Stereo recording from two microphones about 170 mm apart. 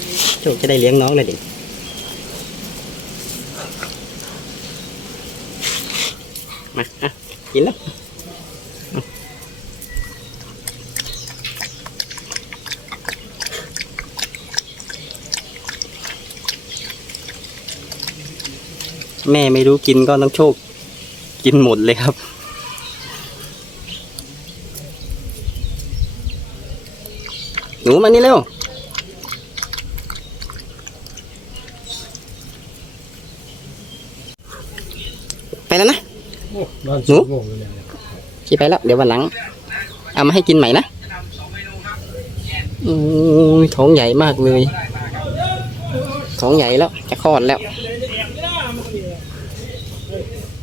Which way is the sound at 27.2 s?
35° right (ahead or behind).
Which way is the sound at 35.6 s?
5° right (ahead or behind).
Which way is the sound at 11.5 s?
5° right (ahead or behind).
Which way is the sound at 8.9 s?
55° left (ahead or behind).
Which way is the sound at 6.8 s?
50° left (ahead or behind).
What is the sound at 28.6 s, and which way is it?
Chewing, 35° right (ahead or behind).